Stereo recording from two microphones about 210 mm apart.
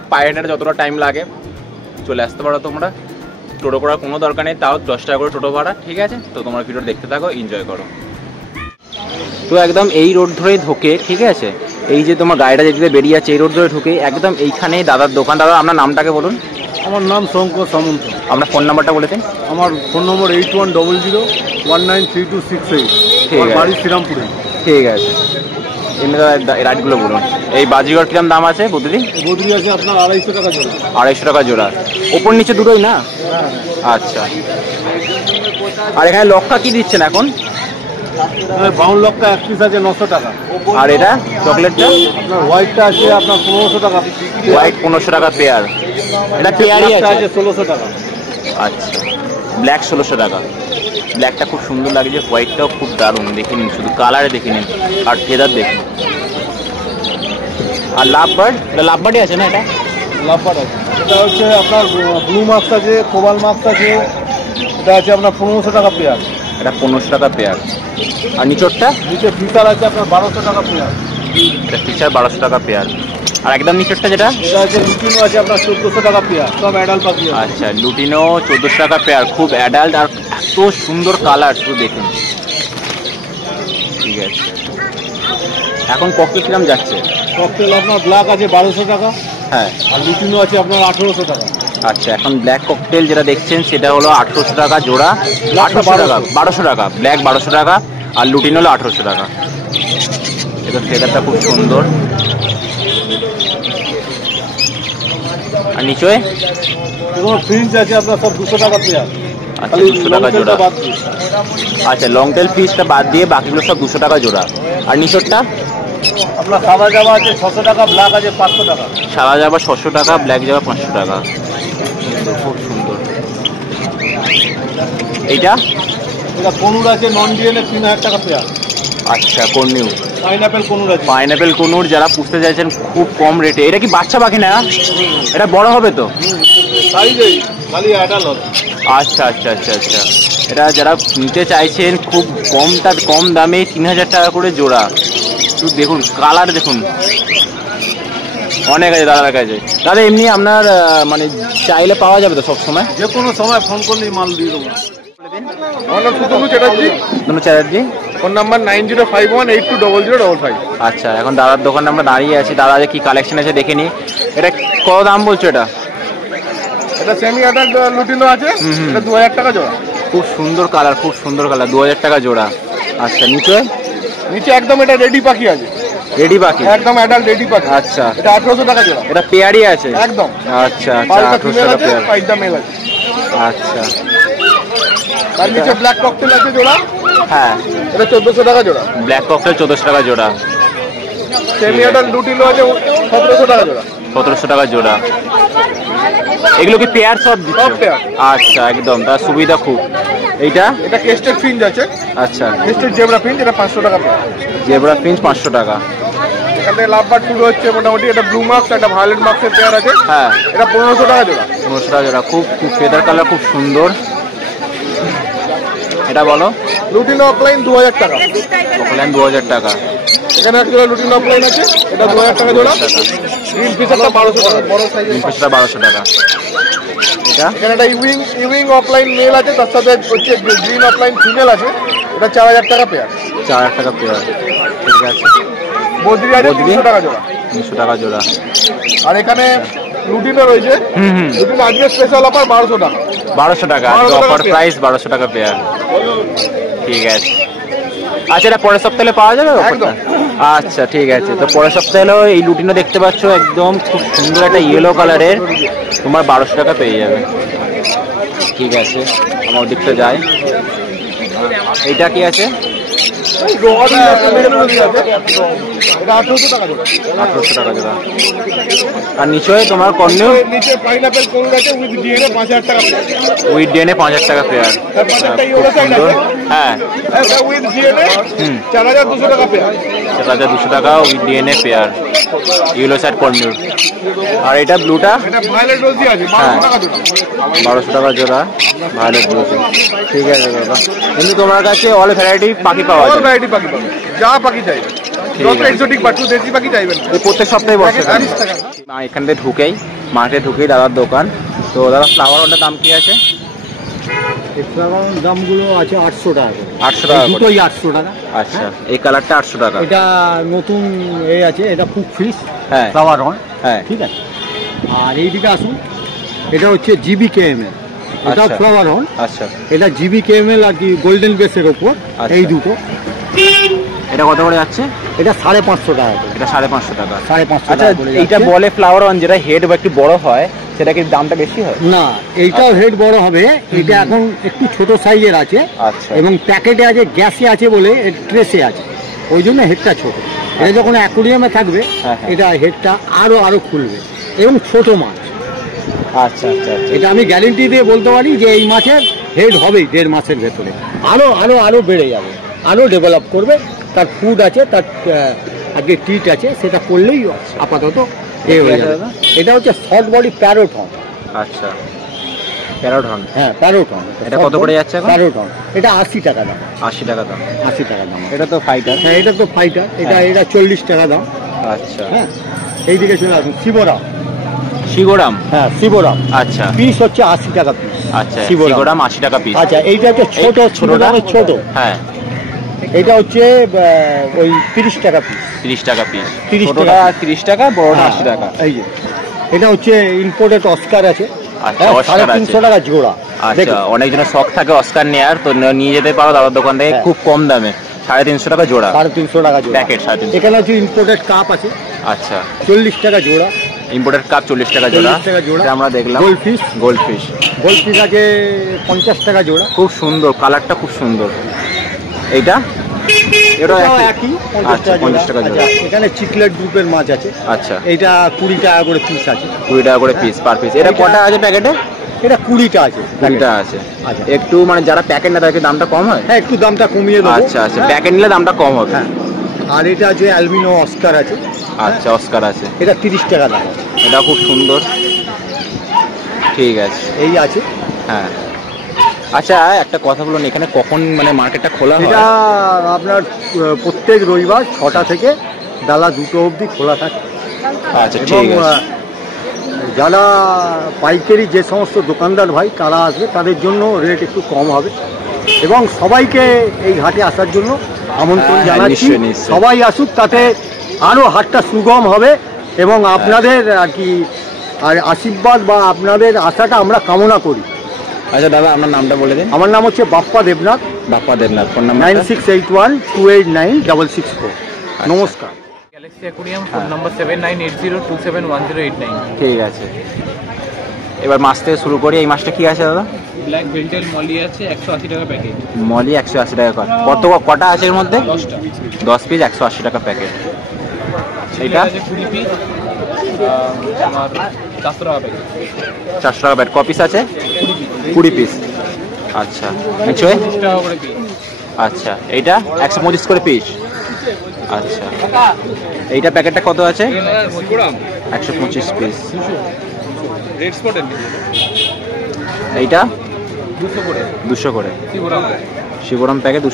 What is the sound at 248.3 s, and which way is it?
A man's voice, 5° left (ahead or behind).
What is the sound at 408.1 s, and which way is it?
Speech, 50° right (ahead or behind).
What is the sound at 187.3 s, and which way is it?
Speech, 15° left (ahead or behind).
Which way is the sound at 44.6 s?
15° left (ahead or behind).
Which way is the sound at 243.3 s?
15° left (ahead or behind).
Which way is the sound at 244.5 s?
Centre (ahead or behind).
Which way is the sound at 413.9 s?
30° left (ahead or behind).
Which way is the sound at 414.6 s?
10° left (ahead or behind).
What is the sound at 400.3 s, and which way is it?
A man's voice, 40° right (ahead or behind).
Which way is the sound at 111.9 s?
15° left (ahead or behind).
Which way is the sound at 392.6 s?
25° right (ahead or behind).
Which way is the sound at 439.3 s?
5° left (ahead or behind).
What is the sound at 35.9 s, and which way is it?
Speech, 15° left (ahead or behind).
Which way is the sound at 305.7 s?
50° right (ahead or behind).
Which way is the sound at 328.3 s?
10° left (ahead or behind).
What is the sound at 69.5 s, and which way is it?
Speech, centre (ahead or behind).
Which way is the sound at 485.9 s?
10° left (ahead or behind).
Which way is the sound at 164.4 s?
Centre (ahead or behind).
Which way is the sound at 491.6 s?
5° left (ahead or behind).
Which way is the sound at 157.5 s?
10° left (ahead or behind).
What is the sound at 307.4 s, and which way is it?
Speech, 50° right (ahead or behind).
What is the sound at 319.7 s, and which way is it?
Speech, 55° right (ahead or behind).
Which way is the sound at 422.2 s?
50° left (ahead or behind).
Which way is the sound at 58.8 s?
25° left (ahead or behind).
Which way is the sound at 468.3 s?
50° left (ahead or behind).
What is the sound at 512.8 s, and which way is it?
Speech, 5° left (ahead or behind).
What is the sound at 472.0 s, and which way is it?
Speech, centre (ahead or behind).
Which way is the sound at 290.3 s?
10° right (ahead or behind).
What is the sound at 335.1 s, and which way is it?
Speech, 50° right (ahead or behind).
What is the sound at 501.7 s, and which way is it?
Speech, 5° left (ahead or behind).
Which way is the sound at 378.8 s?
10° left (ahead or behind).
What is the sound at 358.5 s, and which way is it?
A man's voice, 50° right (ahead or behind).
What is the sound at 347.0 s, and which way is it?
Speech, 50° right (ahead or behind).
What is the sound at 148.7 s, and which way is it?
A man's voice, 5° right (ahead or behind).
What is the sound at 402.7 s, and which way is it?
Speech, 55° right (ahead or behind).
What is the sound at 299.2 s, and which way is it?
A man's voice, 5° left (ahead or behind).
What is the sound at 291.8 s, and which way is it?
A man's voice, 15° left (ahead or behind).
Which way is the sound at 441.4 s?
55° left (ahead or behind).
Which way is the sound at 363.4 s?
50° right (ahead or behind).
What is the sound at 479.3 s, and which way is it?
Speech, 15° right (ahead or behind).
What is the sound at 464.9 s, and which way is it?
A man's voice, 5° left (ahead or behind).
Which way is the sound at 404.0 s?
Centre (ahead or behind).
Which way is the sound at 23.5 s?
10° left (ahead or behind).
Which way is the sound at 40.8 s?
10° left (ahead or behind).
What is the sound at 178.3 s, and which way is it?
A man's voice, 10° left (ahead or behind).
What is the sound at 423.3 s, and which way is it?
Speech, 10° left (ahead or behind).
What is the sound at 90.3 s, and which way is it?
A man's voice, 25° left (ahead or behind).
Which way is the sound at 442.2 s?
10° left (ahead or behind).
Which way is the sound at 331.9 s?
50° right (ahead or behind).